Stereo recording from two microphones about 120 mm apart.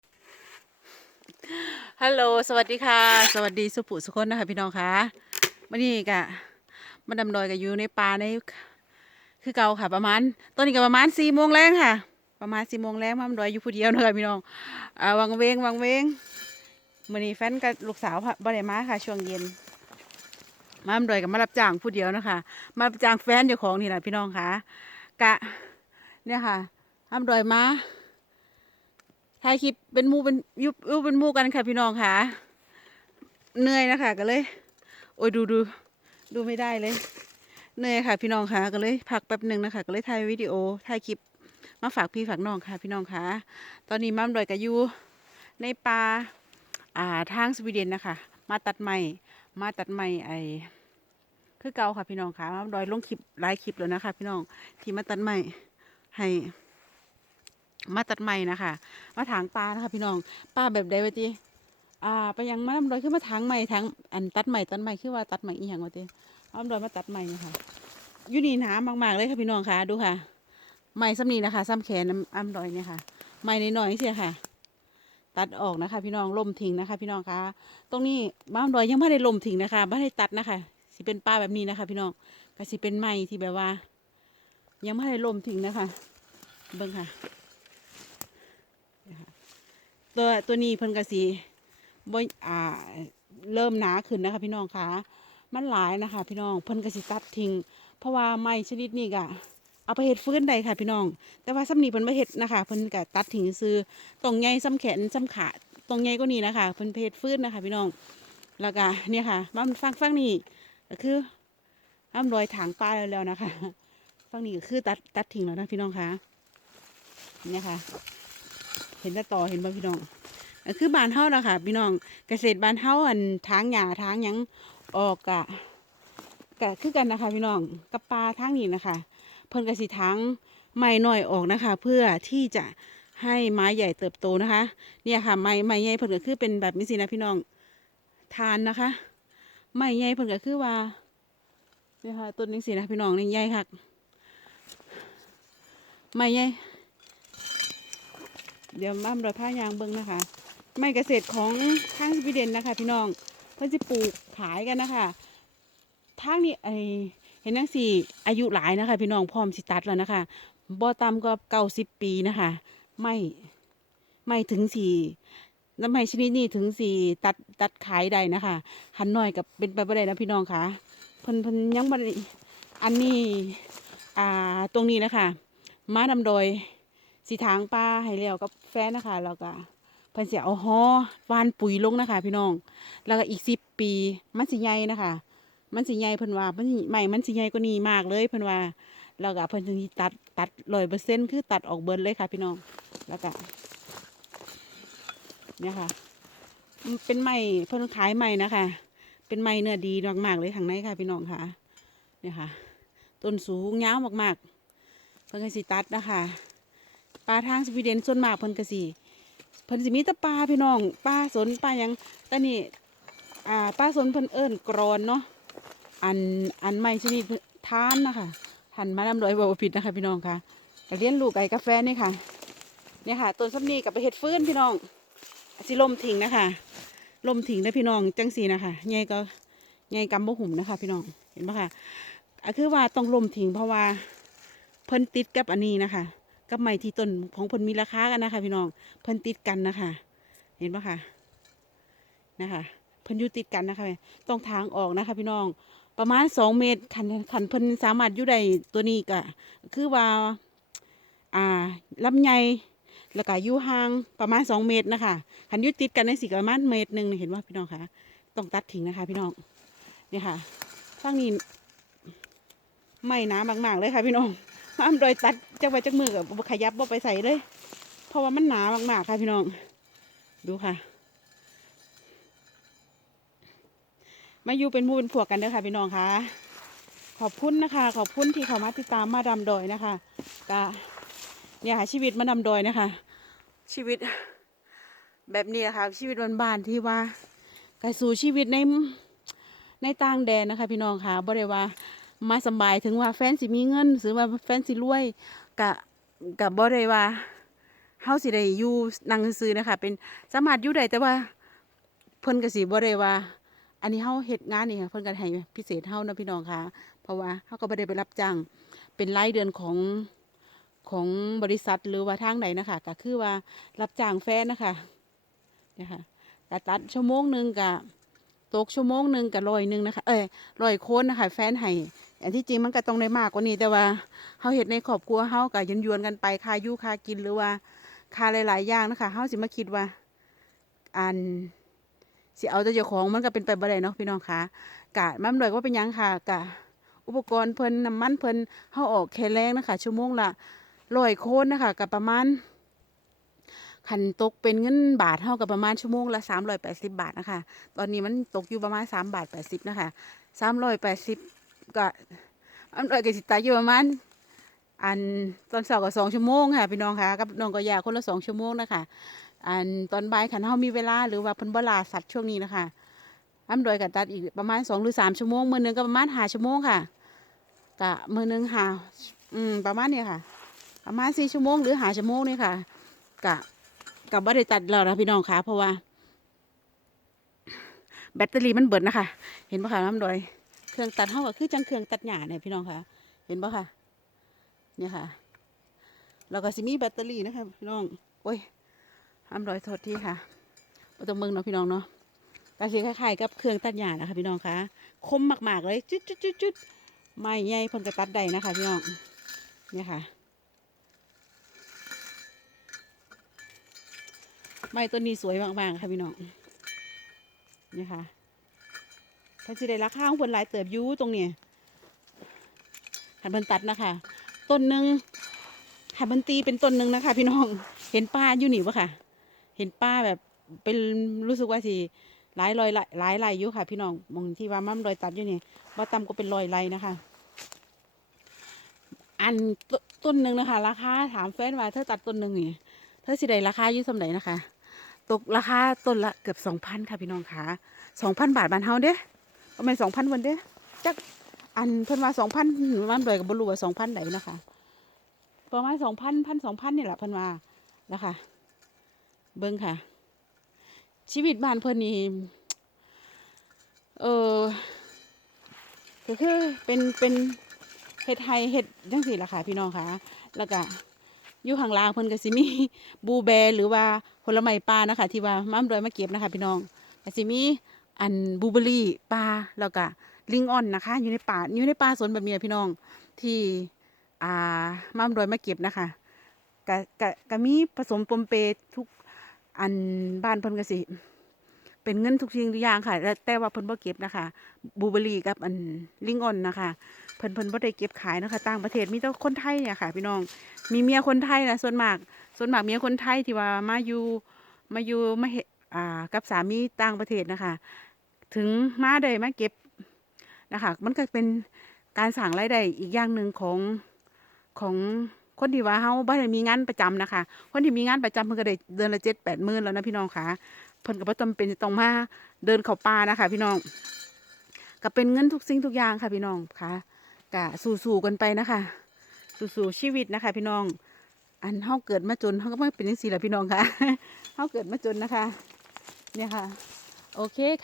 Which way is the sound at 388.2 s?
30° left (ahead or behind).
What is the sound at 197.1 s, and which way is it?
Speech, 60° left (ahead or behind).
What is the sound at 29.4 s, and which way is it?
A woman's voice, 45° left (ahead or behind).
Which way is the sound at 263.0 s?
70° left (ahead or behind).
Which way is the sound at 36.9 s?
25° right (ahead or behind).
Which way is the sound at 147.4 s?
70° right (ahead or behind).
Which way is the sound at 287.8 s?
45° left (ahead or behind).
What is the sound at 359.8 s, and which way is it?
Speech, 30° left (ahead or behind).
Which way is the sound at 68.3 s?
65° left (ahead or behind).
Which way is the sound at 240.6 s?
75° left (ahead or behind).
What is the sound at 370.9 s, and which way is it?
Speech, 30° left (ahead or behind).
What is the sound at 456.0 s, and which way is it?
Speech, 45° left (ahead or behind).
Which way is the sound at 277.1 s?
75° left (ahead or behind).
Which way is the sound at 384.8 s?
40° left (ahead or behind).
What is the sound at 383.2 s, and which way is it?
Speech, 40° left (ahead or behind).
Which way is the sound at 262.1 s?
65° left (ahead or behind).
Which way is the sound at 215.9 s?
50° left (ahead or behind).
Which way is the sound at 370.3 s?
15° left (ahead or behind).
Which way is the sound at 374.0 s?
55° left (ahead or behind).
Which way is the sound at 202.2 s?
65° left (ahead or behind).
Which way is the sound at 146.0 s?
45° left (ahead or behind).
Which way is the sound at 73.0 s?
15° left (ahead or behind).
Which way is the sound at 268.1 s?
65° left (ahead or behind).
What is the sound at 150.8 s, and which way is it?
A woman's voice, 60° left (ahead or behind).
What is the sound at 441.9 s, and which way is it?
Speech, 30° left (ahead or behind).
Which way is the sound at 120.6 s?
85° left.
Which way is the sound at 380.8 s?
40° left (ahead or behind).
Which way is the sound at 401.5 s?
25° right (ahead or behind).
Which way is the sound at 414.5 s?
60° left (ahead or behind).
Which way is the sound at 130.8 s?
60° left (ahead or behind).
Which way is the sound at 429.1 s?
60° left (ahead or behind).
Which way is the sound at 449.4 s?
60° left (ahead or behind).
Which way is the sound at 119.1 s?
75° left (ahead or behind).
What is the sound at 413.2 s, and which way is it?
Speech, 65° left (ahead or behind).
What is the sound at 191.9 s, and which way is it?
Speech, 55° left (ahead or behind).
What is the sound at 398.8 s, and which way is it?
Clink, 40° right (ahead or behind).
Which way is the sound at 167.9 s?
50° left (ahead or behind).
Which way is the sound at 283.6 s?
20° left (ahead or behind).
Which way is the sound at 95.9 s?
50° left (ahead or behind).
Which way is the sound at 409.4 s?
75° left (ahead or behind).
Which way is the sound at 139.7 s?
55° left (ahead or behind).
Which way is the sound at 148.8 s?
60° left (ahead or behind).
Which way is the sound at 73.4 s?
50° left (ahead or behind).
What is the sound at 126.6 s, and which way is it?
Speech, 50° left (ahead or behind).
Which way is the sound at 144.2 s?
70° left (ahead or behind).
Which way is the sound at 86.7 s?
70° left (ahead or behind).